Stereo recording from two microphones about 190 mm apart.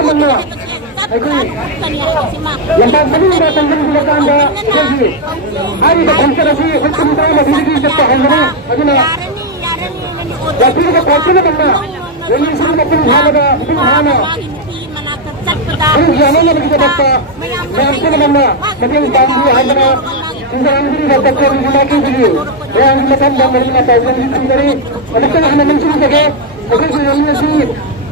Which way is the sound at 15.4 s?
20° right (ahead or behind).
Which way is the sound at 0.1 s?
65° left (ahead or behind).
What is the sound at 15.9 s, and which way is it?
A man's voice, 55° left (ahead or behind).